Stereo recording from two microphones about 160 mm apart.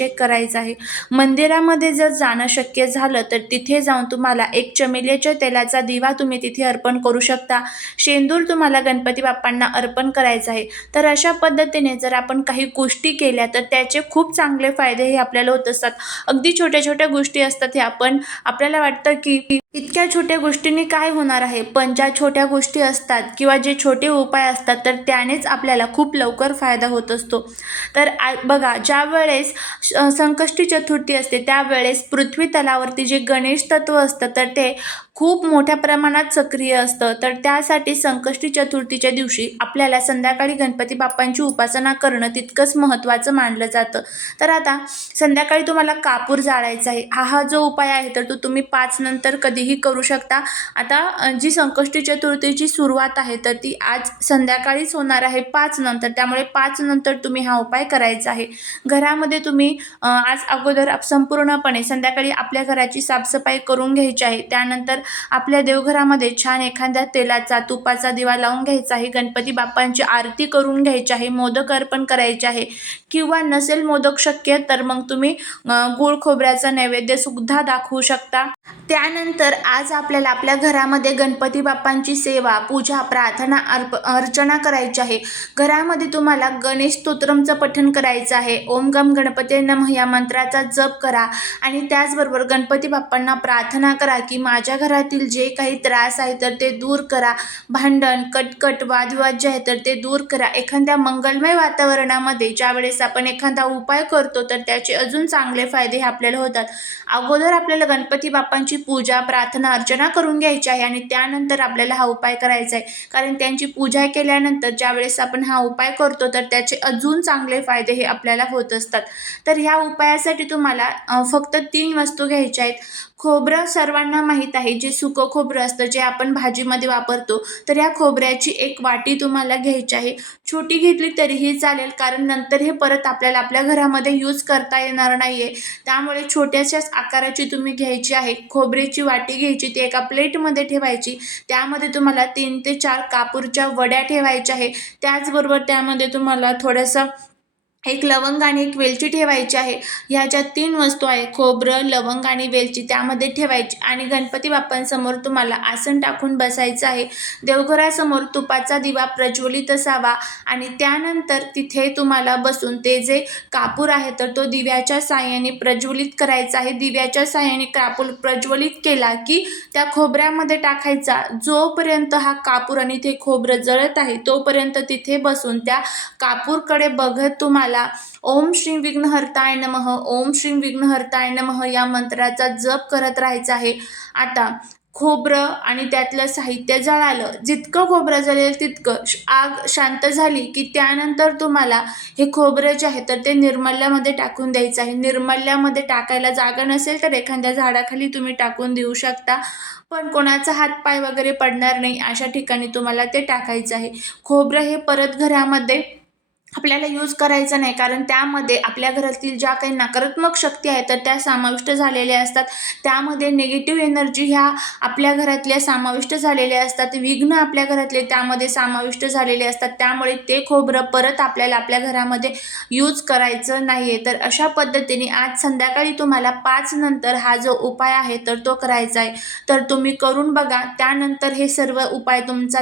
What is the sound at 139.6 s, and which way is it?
A woman's voice, 15° right (ahead or behind).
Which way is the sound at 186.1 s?
20° right (ahead or behind).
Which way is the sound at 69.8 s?
10° right (ahead or behind).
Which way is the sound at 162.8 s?
20° right (ahead or behind).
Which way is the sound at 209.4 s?
20° right (ahead or behind).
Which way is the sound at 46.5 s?
15° right (ahead or behind).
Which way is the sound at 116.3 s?
20° right (ahead or behind).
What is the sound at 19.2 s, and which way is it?
A woman's voice, 15° right (ahead or behind).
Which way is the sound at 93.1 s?
25° right (ahead or behind).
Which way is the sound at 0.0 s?
15° right (ahead or behind).